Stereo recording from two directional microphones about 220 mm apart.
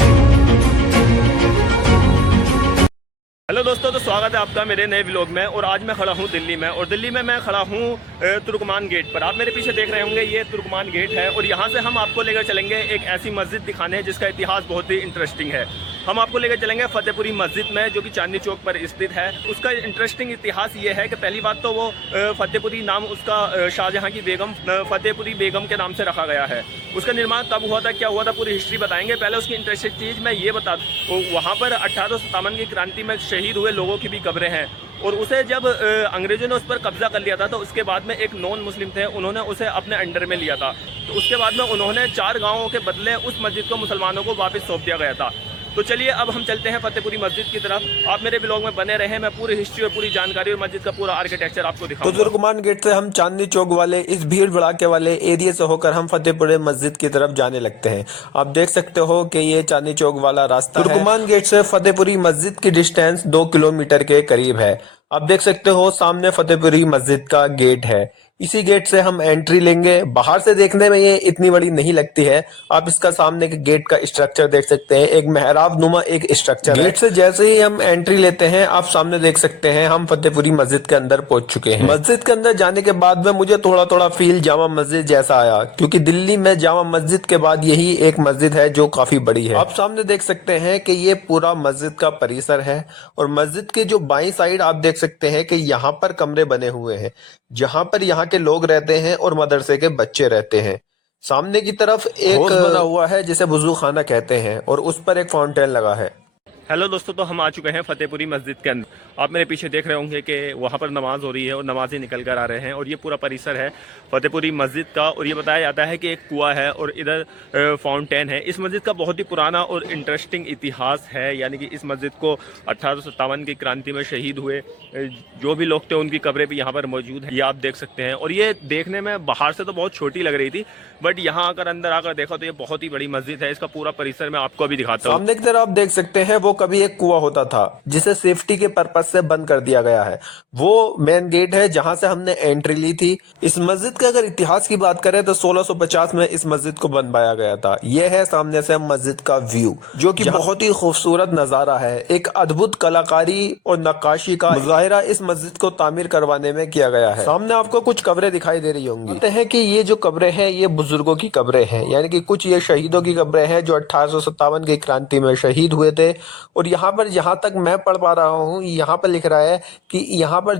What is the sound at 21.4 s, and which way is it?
Speech, 5° right (ahead or behind).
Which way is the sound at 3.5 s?
5° right (ahead or behind).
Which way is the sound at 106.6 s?
10° right (ahead or behind).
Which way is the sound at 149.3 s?
25° left (ahead or behind).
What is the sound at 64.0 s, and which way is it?
Speech, 25° left (ahead or behind).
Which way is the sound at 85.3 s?
25° left (ahead or behind).